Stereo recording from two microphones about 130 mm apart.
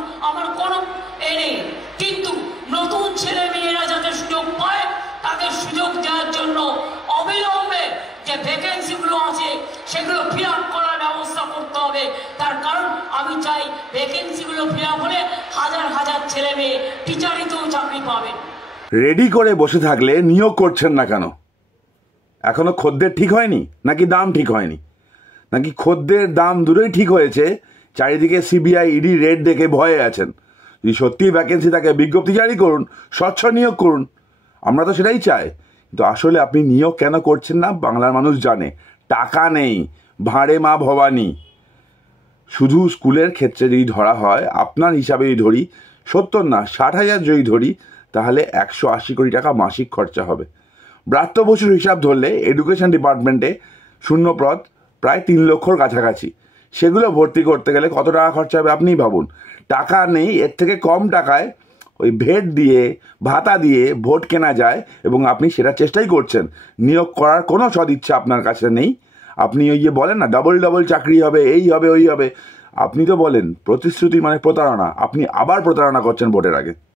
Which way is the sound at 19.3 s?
15° left (ahead or behind).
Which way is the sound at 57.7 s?
20° left (ahead or behind).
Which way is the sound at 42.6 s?
15° left (ahead or behind).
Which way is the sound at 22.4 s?
15° left (ahead or behind).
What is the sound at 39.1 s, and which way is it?
A man's voice, 20° left (ahead or behind).